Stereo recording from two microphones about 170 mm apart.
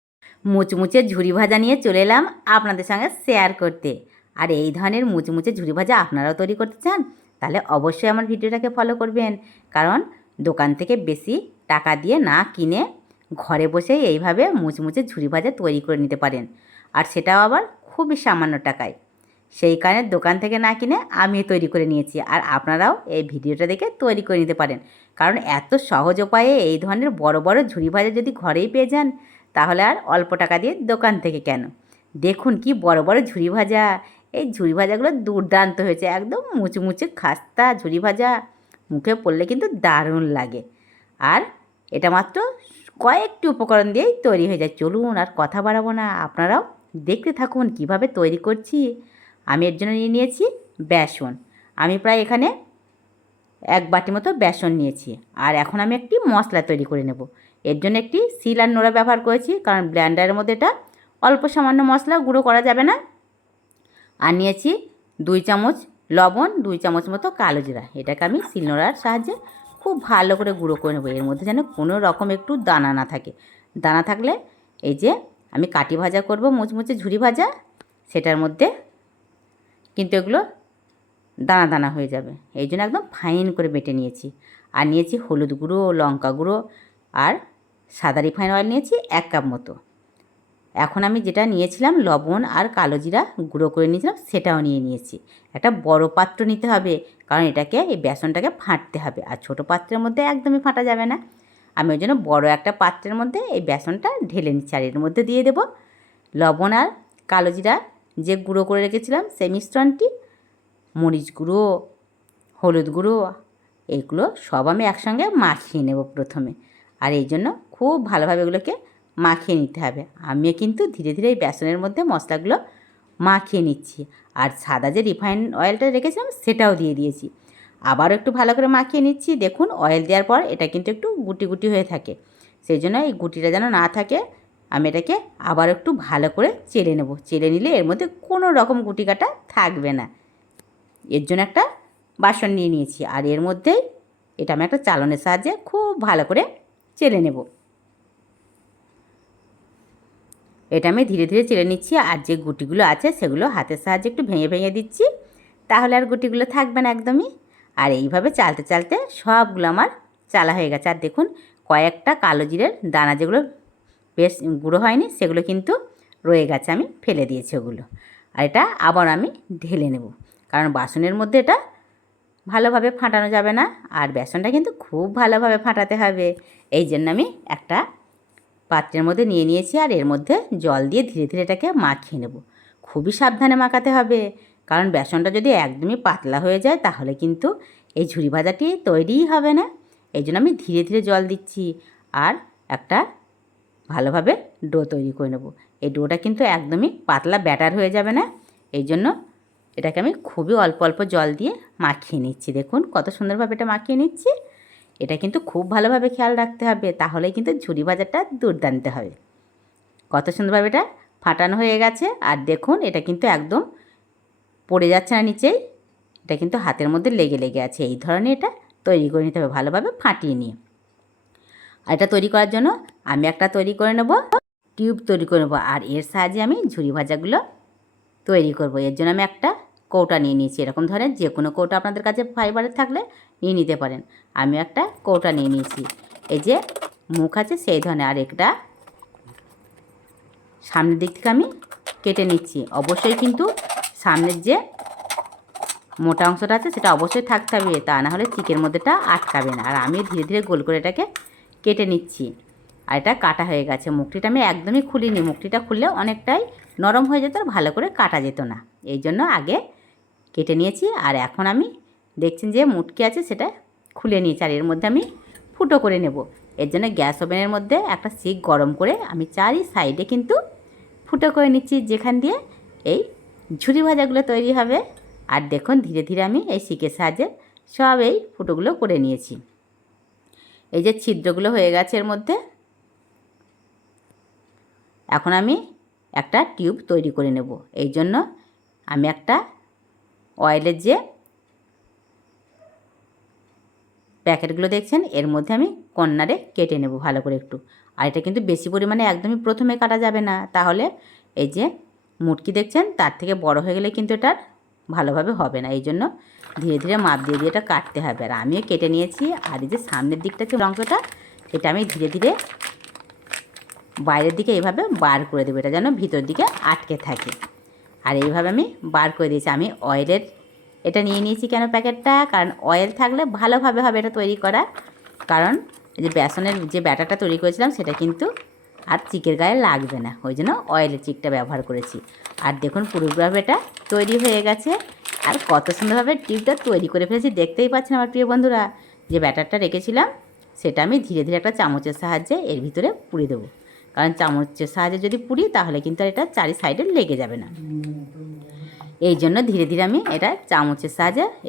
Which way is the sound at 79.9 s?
5° left (ahead or behind).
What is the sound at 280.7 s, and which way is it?
A woman's voice, 15° left (ahead or behind).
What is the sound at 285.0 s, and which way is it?
Speech, 15° left (ahead or behind).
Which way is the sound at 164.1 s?
10° left (ahead or behind).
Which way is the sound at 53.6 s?
15° left (ahead or behind).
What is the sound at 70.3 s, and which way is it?
Speech, 15° left (ahead or behind).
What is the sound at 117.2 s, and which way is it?
Speech, 15° left (ahead or behind).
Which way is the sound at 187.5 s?
15° left (ahead or behind).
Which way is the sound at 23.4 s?
15° left (ahead or behind).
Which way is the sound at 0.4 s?
10° left (ahead or behind).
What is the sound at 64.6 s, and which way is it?
A woman's voice, 10° left (ahead or behind).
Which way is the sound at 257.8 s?
15° left (ahead or behind).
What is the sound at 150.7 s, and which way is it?
A woman's voice, 10° left (ahead or behind).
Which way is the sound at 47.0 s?
15° left (ahead or behind).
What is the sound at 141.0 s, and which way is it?
A woman's voice, 20° left (ahead or behind).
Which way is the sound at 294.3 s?
15° left (ahead or behind).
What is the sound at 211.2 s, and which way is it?
Speech, 15° left (ahead or behind).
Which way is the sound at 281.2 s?
15° left (ahead or behind).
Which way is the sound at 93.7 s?
20° left (ahead or behind).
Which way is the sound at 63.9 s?
15° left (ahead or behind).